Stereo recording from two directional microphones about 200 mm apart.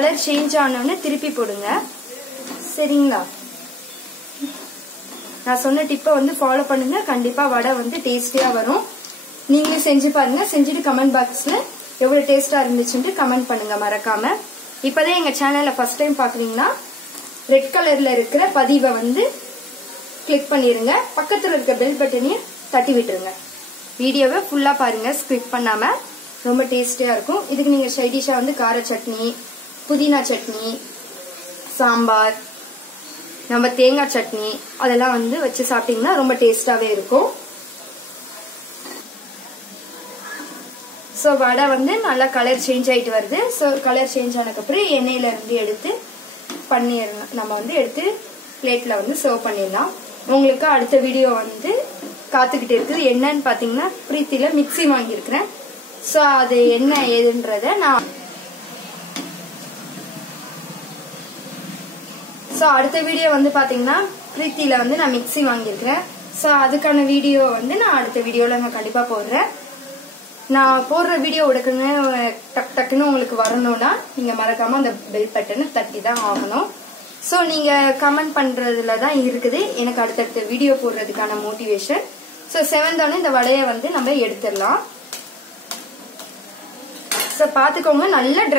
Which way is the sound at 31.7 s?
15° left (ahead or behind).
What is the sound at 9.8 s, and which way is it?
Speech, 20° left (ahead or behind).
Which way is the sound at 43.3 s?
20° left (ahead or behind).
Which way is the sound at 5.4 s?
10° left (ahead or behind).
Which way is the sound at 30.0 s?
20° left (ahead or behind).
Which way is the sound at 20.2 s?
20° left (ahead or behind).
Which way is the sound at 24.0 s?
5° left (ahead or behind).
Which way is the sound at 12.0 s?
20° left (ahead or behind).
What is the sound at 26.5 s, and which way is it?
A woman's voice, 20° left (ahead or behind).